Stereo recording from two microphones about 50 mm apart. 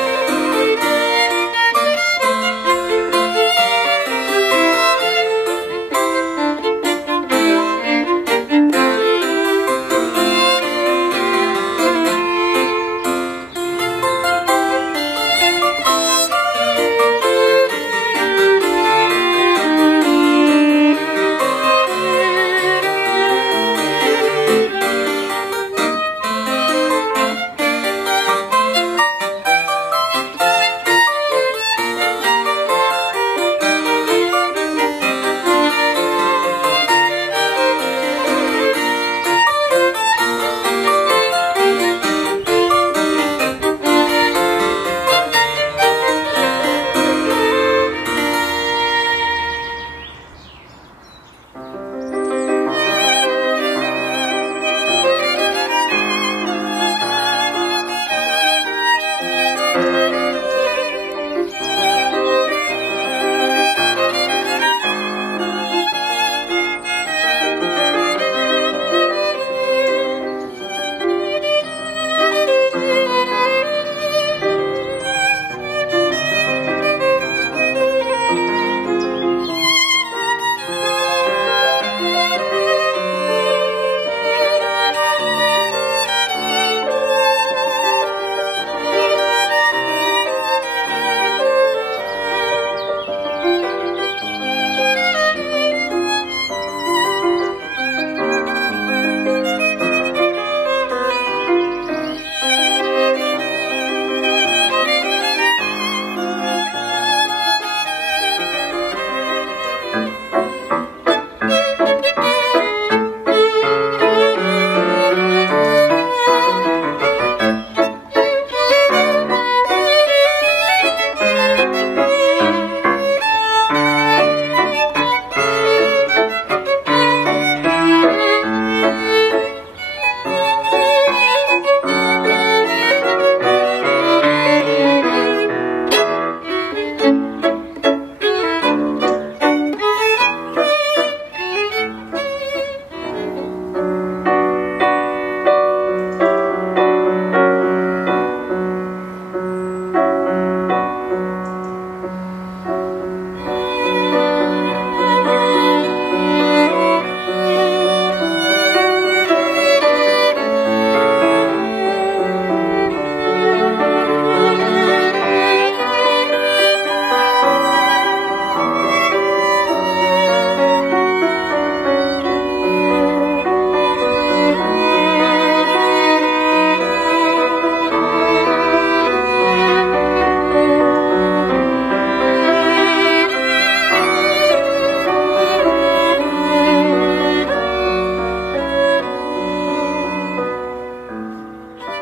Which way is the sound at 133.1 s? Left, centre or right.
Right.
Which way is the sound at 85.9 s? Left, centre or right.
Left.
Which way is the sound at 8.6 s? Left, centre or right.
Right.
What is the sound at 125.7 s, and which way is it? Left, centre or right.
Violin, right.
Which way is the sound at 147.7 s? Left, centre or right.
Right.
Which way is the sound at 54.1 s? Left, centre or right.
Left.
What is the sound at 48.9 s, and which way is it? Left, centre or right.
Music, right.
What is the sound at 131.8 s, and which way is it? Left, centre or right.
Violin, left.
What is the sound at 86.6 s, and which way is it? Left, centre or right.
Music, left.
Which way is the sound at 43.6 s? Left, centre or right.
Left.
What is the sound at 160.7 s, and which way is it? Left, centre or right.
Music, left.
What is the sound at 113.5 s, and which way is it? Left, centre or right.
Violin, left.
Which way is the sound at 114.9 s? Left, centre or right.
Left.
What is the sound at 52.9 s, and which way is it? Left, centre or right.
Music, left.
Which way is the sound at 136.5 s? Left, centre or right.
Right.